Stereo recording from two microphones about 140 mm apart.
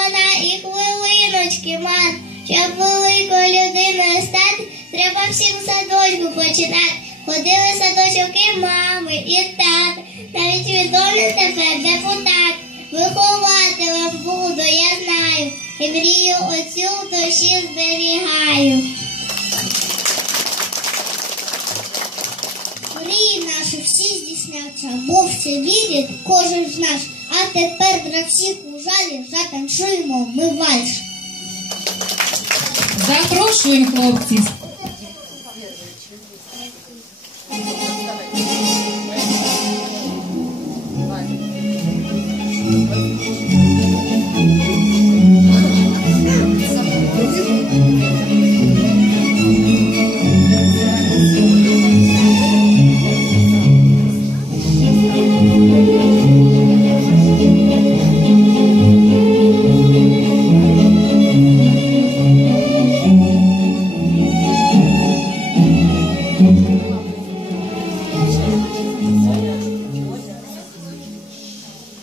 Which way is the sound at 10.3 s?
50° right (ahead or behind).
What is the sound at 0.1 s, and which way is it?
Child singing, 45° right (ahead or behind).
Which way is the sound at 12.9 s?
45° right (ahead or behind).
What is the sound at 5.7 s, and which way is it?
Child singing, 45° right (ahead or behind).